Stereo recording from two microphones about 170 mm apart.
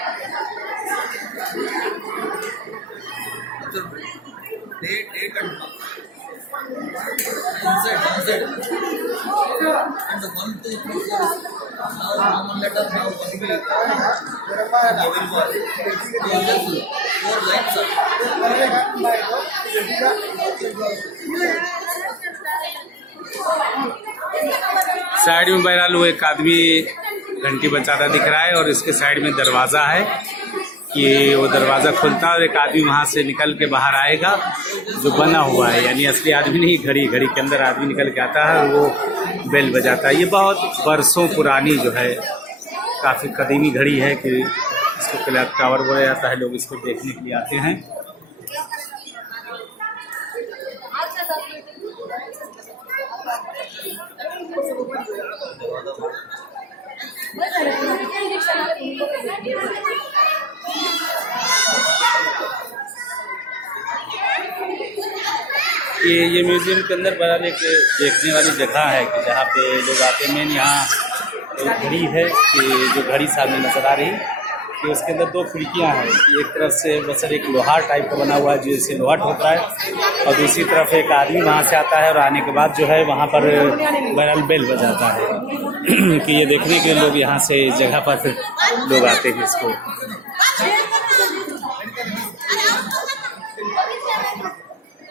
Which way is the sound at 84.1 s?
55° right (ahead or behind).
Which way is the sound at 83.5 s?
10° right (ahead or behind).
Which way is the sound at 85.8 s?
40° right (ahead or behind).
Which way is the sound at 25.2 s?
10° left (ahead or behind).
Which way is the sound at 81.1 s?
10° left (ahead or behind).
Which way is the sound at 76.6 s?
5° left (ahead or behind).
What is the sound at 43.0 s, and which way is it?
Speech, 5° right (ahead or behind).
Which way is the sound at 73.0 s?
5° left (ahead or behind).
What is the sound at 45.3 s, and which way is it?
Speech, centre (ahead or behind).